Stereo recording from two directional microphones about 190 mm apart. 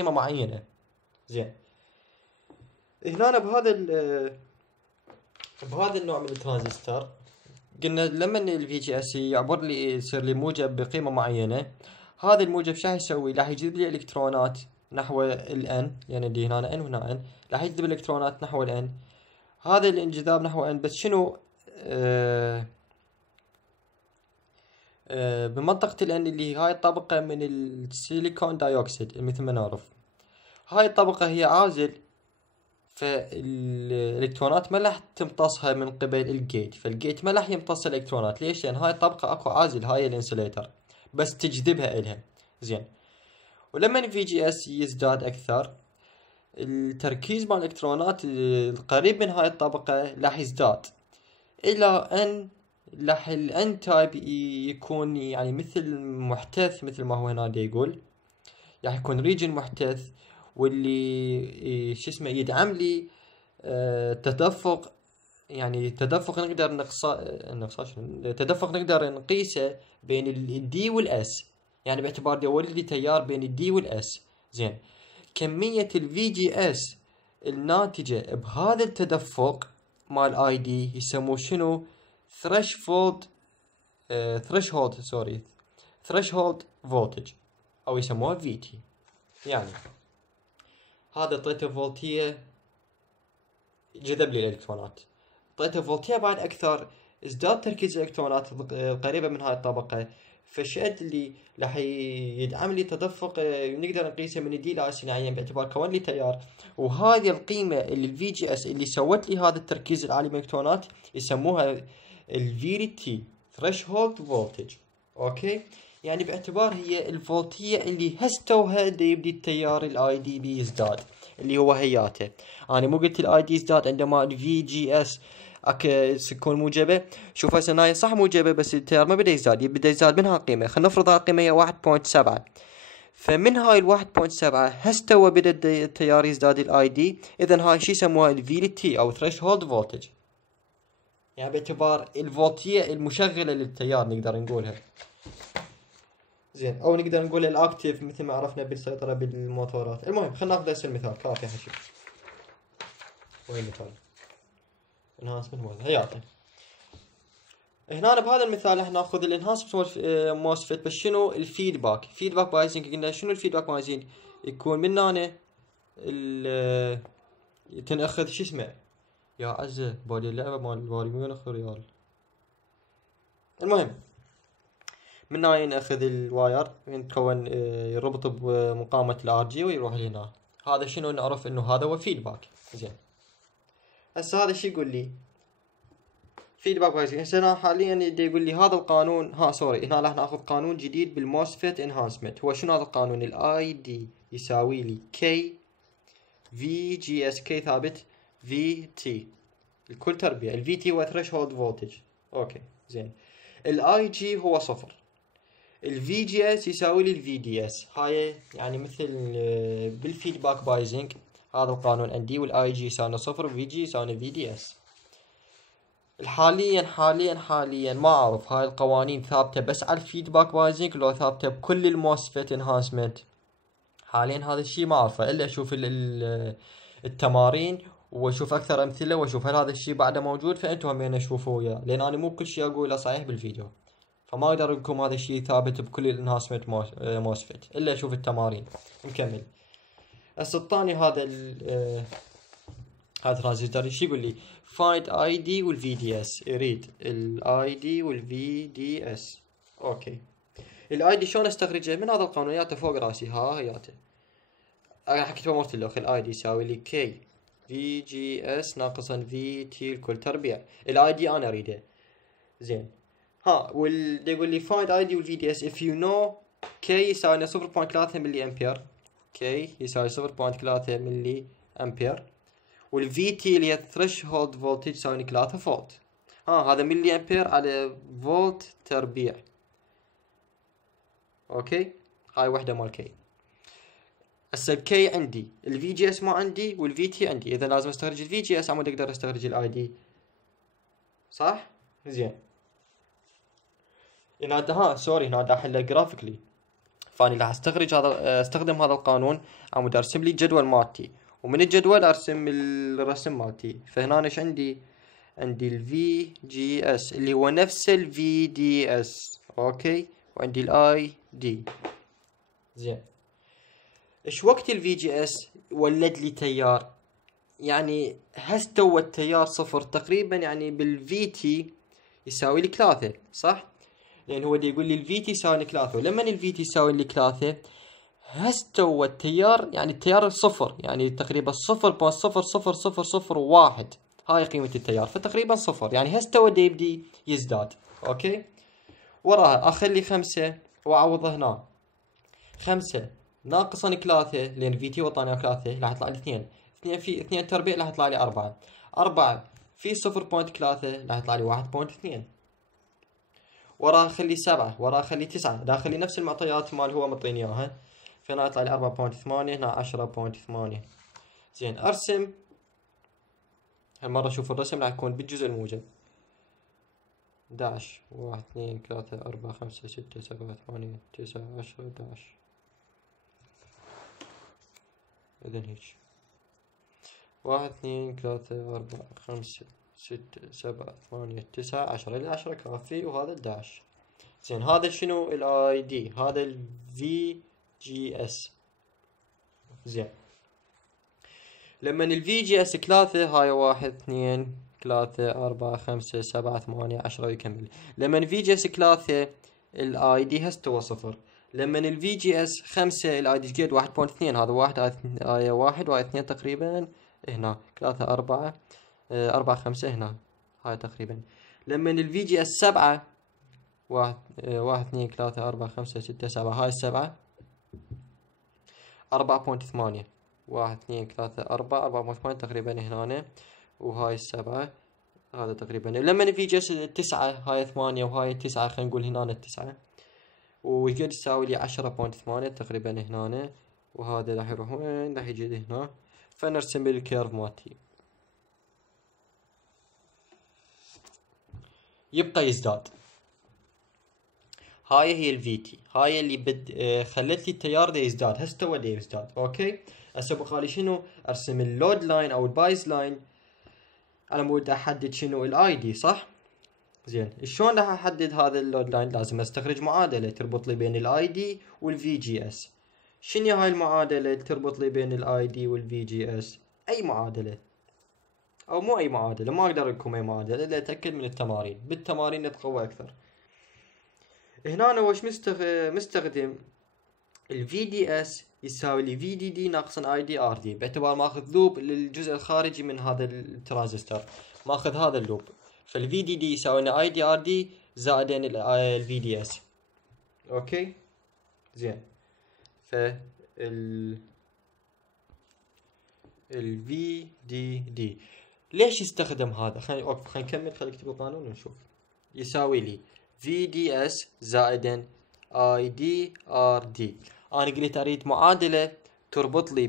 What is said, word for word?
معينة. زين هنا بهذا بهذا النوع من الترانزستور قلنا لما الفي جي اس يعبر لي يصير لي موجب بقيمة معينة، هذا الموجب شو يسوي؟ راح يجذب لي الكترونات نحو الان، يعني اللي هنا ان وهنا ان، راح يجذب الالكترونات نحو الان. هذا الانجذاب نحو ان بس شنو؟ آه آه بمنطقة الان اللي هاي الطبقة من السيليكون دايوكسيد مثل ما نعرف. هاي الطبقة هي عازل، فالالكترونات ما راح تمتصها من قبل الجيت، فالجيت ما راح يمتص الالكترونات. ليش؟ لان هاي الطبقة اكو عازل، هاي الانسوليتر بس تجذبها الها. زين ولما الفي جي اس يزداد اكثر، التركيز مال الالكترونات القريب من هاي الطبقة راح يزداد الى ان راح الان تايب يكون يعني مثل محتث، مثل ما هو هنا يقول راح يكون ريجن محتث، واللي شو اسمه يدعم لي آه تدفق، يعني تدفق نقدر نقصا نقصا تدفق نقدر نقيسه بين الدي والاس، يعني باعتبار دي يولد لي تيار بين الدي والاس. زين كمية الفي جي اس الناتجة بهذا التدفق مال اي دي يسموه شنو؟ ثريشولد ثريشولد سوري ثريشولد فولتج، او يسموها في تي. يعني هذا طيته فولتية جذب لي الالكترونات، طيته فولتية بعد اكثر ازداد تركيز الالكترونات القريبة من هاي الطبقة، فالشيء اللي راح يدعم لي تدفق نقدر نقيسه من الدي لاس نهائيا باعتبار كون لي تيار. وهذه القيمة اللي الفي جي اس اللي سوت لي هذا التركيز العالي من الالكترونات يسموها الفي تي ثريشولد فولتج. اوكي يعني باعتبار هي الفولتية اللي هستوها دا يبدي التيار الاي دي بي يزداد، اللي هو هياته. انا يعني مو قلت الاي دي يزداد عندما الفي جي اس تكون موجبة؟ شوف هسه هاي صح موجبة بس التيار ما بدا يزداد، يبدا يزداد منها قيمة. خلينا نفرض هاي القيمة هي واحد فاصلة سبعة، فمن هاي الواحد فاصلة سبعة هستوى بدا التيار يزداد الاي دي، اذا هاي شي يسموها الفي تي او ثريشولد فولتج، يعني باعتبار الفولتية المشغلة للتيار نقدر نقولها. زين او نقدر نقول الاكتيف مثل ما عرفنا بالسيطرة بالموتورات. المهم خلينا ناخذ هسه المثال كافي حشي. وين المثال؟ انهانسمنت مود هياته. هنا بهذا المثال احنا ناخذ الانهانسمنت موسفيت، بس شنو الفيدباك؟ فيدباك بايزنج قلنا شنو الفيدباك بايزنج؟ يكون من هنا ال تنأخذ شو اسمه؟ يا عزة بالي اللعبة مال الفاليوم اخر ريال. المهم من هنا ناخذ الواير يتكون يربط بمقاومة الار جي ويروح لهنا. هذا شنو نعرف انه هذا هو فيدباك. زين هسه هذا شو يقول لي؟ فيدباك بايزنج. هسه انا حاليا يدي يقول لي هذا القانون، ها سوري هنا راح ناخذ قانون جديد بالموسفيت انهانسمنت. هو شنو هذا القانون؟ الاي دي يساوي لي كي في جي اس، كي ثابت في تي الكل تربيع. الفي تي هو ثريشولد فولتج. اوكي زين الاي جي هو صفر، الفي جي اس يساوي لي الفي دي اس. هاي يعني مثل بالفيدباك بايزنج هذا القانون عندي، والاي جي يساوي صفر والفي جي يساوي في دي اس. حاليا حاليا حاليا ما اعرف هاي القوانين ثابته بس على الفيدباك بايزنج لو ثابته بكل الموسفيت انهانسمنت. حاليا هذا الشيء ما اعرفه الا اشوف التمارين واشوف اكثر امثله واشوف هل هذا الشيء بعده موجود، فانتم همين اشوفوا وياه، لان انا مو كل شيء اقوله صحيح بالفيديو، فما اقدر اقول لكم هذا الشيء ثابت بكل الانهانسمنت موسفيت الا اشوف التمارين. نكمل. هسه الثاني هذا ال هذا ترانزستور ايش يقول لي؟ فايند اي دي والفي دي اس. يريد الاي دي والفي دي اس. اوكي الاي دي شلون استخرجه؟ من هذا القانون ياته فوق راسي، ها هياته انا حكيته مرت الاخ. الاي دي يساوي لي كي في جي اس ناقصا في تي الكل تربيع. الاي دي انا اريده. زين ها وال يقول لي find اي دي والفي دي اس if you know k يساوي صفر فاصلة ثلاثة ملي امبير. k يساوي صفر فاصلة ثلاثة ملي امبير، والفي تي اللي هي threshold voltage يساوي ثلاثة فولت. ها هذا ملي امبير على فولت تربيع. اوكي هاي وحده مال كي. هسه الكي عندي، الفي جي اس ما عندي والفي تي عندي، اذا لازم استخرج الفي جي اس عمود اقدر استخرج الاي دي. صح؟ زين. هنا ها سوري هنا دا احلها جرافيكلي، فاني راح استخرج هذا استخدم هذا القانون عمود ارسم لي الجدول مالتي، ومن الجدول ارسم الرسم مالتي. فهنا ايش عندي؟ عندي الفي جي اس اللي هو نفس الفي دي اس. اوكي وعندي الاي دي. زين. ايش وقت الفي جي اس ولد لي تيار؟ يعني هسه تو التيار صفر تقريبا، يعني بالفي تي يساوي لي ثلاثة. صح؟ يعني هو اللي يقول لي الفي تي يساوي لي ثلاثة، ولما الفي تي يساوي لي ثلاثة هسه تو التيار يعني التيار صفر، يعني تقريبا صفر فاصلة صفر صفر صفر صفر واحد، هاي قيمة التيار، فتقريبا صفر، يعني هسه تو يبدي يزداد. اوكي وراها اخلي خمسة واعوض هنا خمسة ناقصا ثلاثة، لان في تي وطاني ثلاثة راح يطلع لي اثنين، اثنين في اثنين تربيع راح يطلع لي أربعة، أربعة في صفر فاصلة ثلاثة راح يطلع لي واحد فاصلة اثنين. وراها اخلي سبعة، وراها اخلي تسعة، داخلي نفس المعطيات مال هو معطيني اياها، فهنا يطلع لي أربعة فاصلة ثمانية، هنا عشرة فاصلة ثمانية. زين ارسم هالمرة، شوف الرسم راح يكون بالجزء الموجب. احد عشر واحد اثنين ثلاثة أربعة خمسة ستة سبعة ثمانية تسعة عشرة احد عشر. إذن هيك واحد اثنين ثلاثة أربعة خمسة ستة سبعة ثمانية تسعة عشرة، العشرة كافي وهذا احد عشر. زين هذا شنو؟ الاي دي، هذا الفي جي اس. زين لما الفي جي اس ثلاثة، هاي واحد اثنين ثلاثة أربعة خمسة سبعة ثمانية عشرة ويكمل. لما الفي جي اس ثلاثة الاي دي هسه هو صفر. لما الفي جي اس خمسة الاي دي قد واحد فاصلة اثنين، هذا واحد هاي واحد وهاي اثنين تقريبا هنا، ثلاثة أربعة أربعة خمسة هنا هاي تقريبا. لما الفي جي اس سبعة واحد واحد اثنين ثلاثة أربعة خمسة ستة سبعة، هاي السبعة أربعة فاصلة ثمانية، واحد اثنين ثلاثة أربعة أربعة فاصلة ثمانية تقريبا هنا، وهاي السبعة هذا تقريبا. لما الفي جي اس تسعة، هاي ثمانية وهاي تسعة، خلينا نقول هنا التسعة، ويقدر يساوي لي عشرة فاصلة ثمانية تقريبا هنا، وهذا راح يروح وين؟ راح يجي هنا. فنرسم الكيرف مالتي، يبقى يزداد. هاي هي الفي تي، هاي اللي بد آه خلت لي التيار ده يزداد، هسه تو ده يزداد. اوكي هسه بقى لي شنو؟ ارسم اللود لاين او البايز لاين على مود احدد شنو الاي دي. صح؟ زين شلون راح احدد هذا اللود لاين؟ لازم استخرج معادله تربط لي بين الاي دي والفي جي اس. شنو هاي المعادله اللي تربط لي بين الاي دي والفي جي اس؟ اي معادله او مو اي معادله، ما اقدر لكم اي معادله الا اتاكد من التمارين، بالتمارين نتقوى اكثر. هنا انا وش مستخ... مستخدم الفي دي اس يساوي لي في دي دي ناقصا اي دي ار دي، باعتبار ماخذ لوب للجزء الخارجي من هذا الترانزستور، ماخذ هذا اللوب، فالفي دي دي يساوي لنا اي دي ار دي زائدين الفي دي اس. اوكي زين، ف ال الفي دي دي ليش يستخدم هذا؟ خلينا خلينا نكمل، خلينا نكتب القانون ونشوف. يساوي لي في دي اس زائدا اي دي ار دي. انا قلت اريد معادله تربط لي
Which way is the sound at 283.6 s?
45° left (ahead or behind).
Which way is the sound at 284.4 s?
45° left (ahead or behind).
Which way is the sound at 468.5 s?
50° left (ahead or behind).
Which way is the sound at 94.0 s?
30° left (ahead or behind).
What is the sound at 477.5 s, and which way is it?
A man's voice, 55° left (ahead or behind).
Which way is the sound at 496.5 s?
55° left (ahead or behind).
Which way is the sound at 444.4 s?
40° left (ahead or behind).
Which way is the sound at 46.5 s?
30° left (ahead or behind).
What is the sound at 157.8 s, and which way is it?
A man's voice, 40° left (ahead or behind).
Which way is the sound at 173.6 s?
40° left (ahead or behind).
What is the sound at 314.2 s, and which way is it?
Speech, 40° left (ahead or behind).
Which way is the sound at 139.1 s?
35° left (ahead or behind).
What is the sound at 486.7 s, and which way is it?
Speech, 35° left (ahead or behind).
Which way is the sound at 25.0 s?
30° left (ahead or behind).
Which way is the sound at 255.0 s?
50° left (ahead or behind).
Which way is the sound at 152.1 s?
60° left (ahead or behind).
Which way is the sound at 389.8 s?
45° left (ahead or behind).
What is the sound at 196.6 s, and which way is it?
A man's voice, 50° left (ahead or behind).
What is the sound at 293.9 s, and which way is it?
Speech, 35° left (ahead or behind).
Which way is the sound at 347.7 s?
35° left (ahead or behind).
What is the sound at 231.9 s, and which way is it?
Speech, 35° left (ahead or behind).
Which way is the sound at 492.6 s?
55° left (ahead or behind).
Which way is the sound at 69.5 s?
30° left (ahead or behind).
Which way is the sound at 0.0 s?
25° left (ahead or behind).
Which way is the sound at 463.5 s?
50° left (ahead or behind).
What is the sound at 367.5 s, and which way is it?
Speech, 40° left (ahead or behind).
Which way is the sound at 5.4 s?
35° left (ahead or behind).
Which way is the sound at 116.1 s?
35° left (ahead or behind).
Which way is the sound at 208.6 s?
35° left (ahead or behind).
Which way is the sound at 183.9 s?
45° left (ahead or behind).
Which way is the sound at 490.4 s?
55° left (ahead or behind).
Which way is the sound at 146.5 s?
40° left (ahead or behind).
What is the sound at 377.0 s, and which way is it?
Speech, 45° left (ahead or behind).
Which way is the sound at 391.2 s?
45° left (ahead or behind).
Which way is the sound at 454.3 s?
45° left (ahead or behind).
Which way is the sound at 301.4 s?
45° left (ahead or behind).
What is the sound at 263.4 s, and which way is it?
Speech, 50° left (ahead or behind).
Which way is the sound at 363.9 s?
40° left (ahead or behind).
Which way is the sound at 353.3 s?
40° left (ahead or behind).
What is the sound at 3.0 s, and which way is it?
A man's voice, 40° left (ahead or behind).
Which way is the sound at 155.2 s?
40° left (ahead or behind).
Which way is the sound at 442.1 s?
30° left (ahead or behind).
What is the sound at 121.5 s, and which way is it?
Speech, 45° left (ahead or behind).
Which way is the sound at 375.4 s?
40° left (ahead or behind).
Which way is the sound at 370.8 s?
40° left (ahead or behind).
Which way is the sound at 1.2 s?
35° left (ahead or behind).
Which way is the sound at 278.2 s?
50° left (ahead or behind).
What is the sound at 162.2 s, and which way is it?
Speech, 35° left (ahead or behind).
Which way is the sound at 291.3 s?
50° left (ahead or behind).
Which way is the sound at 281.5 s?
50° left (ahead or behind).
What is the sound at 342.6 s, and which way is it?
A man's voice, 35° left (ahead or behind).